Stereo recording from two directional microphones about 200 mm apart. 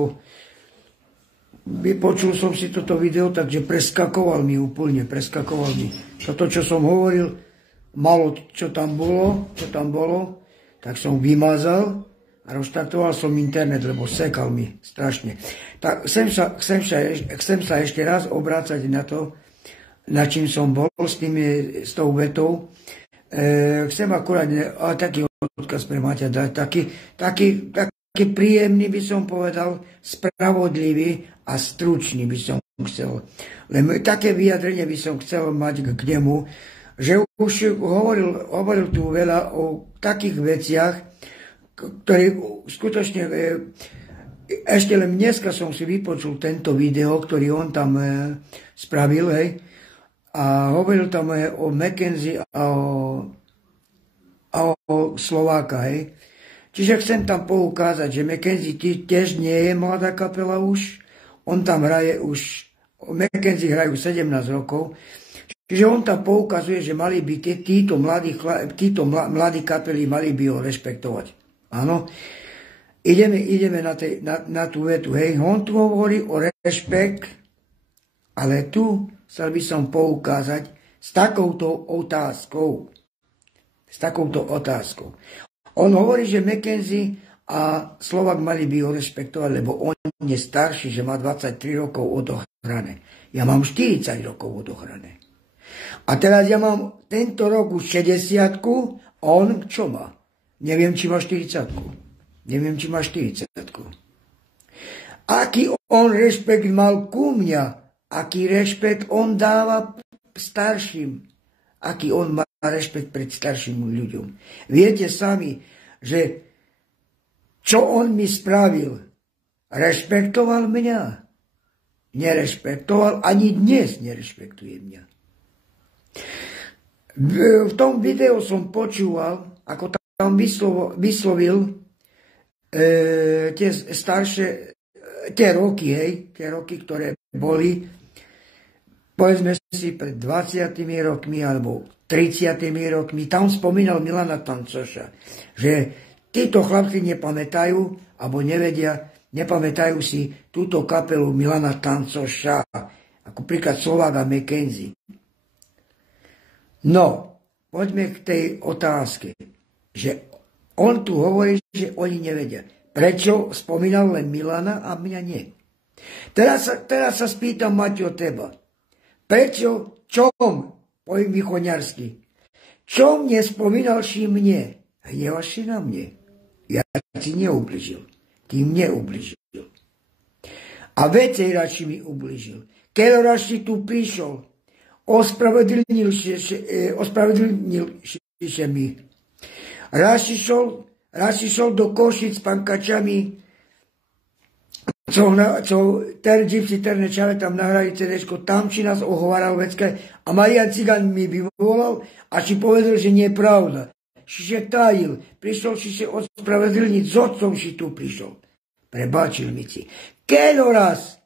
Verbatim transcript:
Vypočul som si toto video, takže preskakoval mi úplne, preskakoval mi. Toto, čo som hovoril, malo čo tam bolo, čo tam bolo, tak som vymazal a rozštartoval som internet, lebo sekal mi strašne. Tak chcem sa, chcem sa, chcem sa ešte raz obrácať na to, na čím som bol s, tými, s tou vetou. E, chcem akurát a taký odkaz pre Maťa dať, taký, taký, taký príjemný by som povedal, spravodlivý a stručný by som chcel. Len také vyjadrenie by som chcel mať k nemu, že už hovoril, hovoril tu veľa o takých veciach, ktoré skutočne, ešte len dneska som si vypočul tento video, ktorý on tam spravil, hej, a hovoril tam o McKenzie a o, a o Slováka, hej. Čiže chcem tam poukázať, že McKenzie tiež nie je mladá kapela už, on tam hraje už, McKenzie hrajú sedemnásť rokov, čiže on tam poukazuje, že mali by tí, títo, mladí, títo mladí kapely mali by ho rešpektovať. Áno. Ideme, ideme na, tej, na, na tú vetu. Hej, on tu hovorí o rešpekt, ale tu chcel by som poukázať s takouto otázkou. S takouto otázkou. On hovorí, že McKenzie a Slovak mali by ho rešpektovať, lebo on je starší, že má dvadsaťtri rokov odohrané. Ja mám štyridsať rokov odohrané. A teraz ja mám tento rok už šesťdesiatku a on čo má? Neviem, či má štyridsiatku. Neviem, či má štyridsiatku. Aký on rešpekt mal ku mňa, aký rešpekt on dáva starším, aký on má rešpekt pred starším ľuďom. Viete sami, že čo on mi spravil? Rešpektoval mňa? Nerešpektoval, ani dnes nerešpektuje mňa. V tom videu som počúval, ako tam vyslovo, vyslovil e, tie staršie, tie roky, hej, tie roky, ktoré boli, povedzme si, pred dvadsiatimi rokmi alebo tridsiatimi rokmi. Tam spomínal Milana Tancoša, že títo chlapci nepamätajú, alebo nevedia, nepamätajú si túto kapelu Milana Tancoša, ako príklad Slovák a McKenzie. No, poďme k tej otázke, že on tu hovorí, že oni nevedia. Prečo spomínal len Milana a mňa nie? Teraz, teraz sa spýtam, Maťo, teba. Prečo, čom, poviem východňarsky, čom nespomínal si mne? Hnevaš si na mne. Ja ti neubližil. Ty mne ubližil. A vecej radši mi ubližil. Keď raz si tu prišiel, ospravedlnil si mi. Raz si šol, raz si šol do Košic s pankačami, co, co ten Gypsy Ternečave tam nahrali cé déčko, tam si nás ohováral vecka a Marian Cigan mi vyvolal a si povedal, že nie je pravda. Si sa tajil, prišiel si sa ospravedlniť, s otcom si tu prišiel. Prebáčil mi si. Keď raz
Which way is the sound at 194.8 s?
10° right (ahead or behind).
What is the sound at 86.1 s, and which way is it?
Speech, 10° right (ahead or behind).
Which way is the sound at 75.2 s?
10° right (ahead or behind).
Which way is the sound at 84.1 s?
5° right (ahead or behind).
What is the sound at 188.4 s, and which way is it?
A man's voice, 10° right (ahead or behind).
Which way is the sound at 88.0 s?
45° right (ahead or behind).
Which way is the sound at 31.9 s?
5° right (ahead or behind).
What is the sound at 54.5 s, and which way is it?
Speech, 5° right (ahead or behind).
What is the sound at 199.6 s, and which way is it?
A man's voice, 10° right (ahead or behind).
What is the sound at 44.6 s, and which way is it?
Speech, 5° right (ahead or behind).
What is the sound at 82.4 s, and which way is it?
Speech, 40° right (ahead or behind).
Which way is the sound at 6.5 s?
10° right (ahead or behind).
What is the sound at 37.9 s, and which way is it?
Speech, 10° right (ahead or behind).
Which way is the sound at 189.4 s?
10° right (ahead or behind).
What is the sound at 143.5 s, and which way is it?
Speech, 10° right (ahead or behind).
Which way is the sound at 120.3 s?
5° right (ahead or behind).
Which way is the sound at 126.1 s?
10° right (ahead or behind).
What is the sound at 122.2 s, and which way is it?
Speech, 10° right (ahead or behind).